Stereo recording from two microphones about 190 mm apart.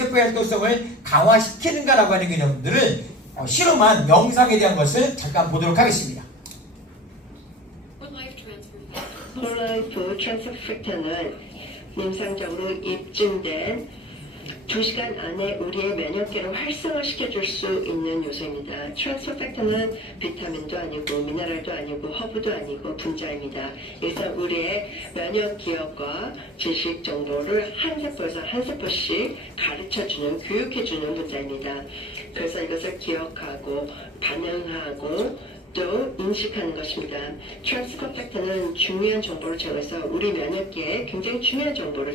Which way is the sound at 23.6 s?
30° left (ahead or behind).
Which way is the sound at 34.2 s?
30° left (ahead or behind).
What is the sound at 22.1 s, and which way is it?
Speech, 30° left (ahead or behind).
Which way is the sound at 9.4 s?
30° left (ahead or behind).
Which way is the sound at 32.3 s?
30° left (ahead or behind).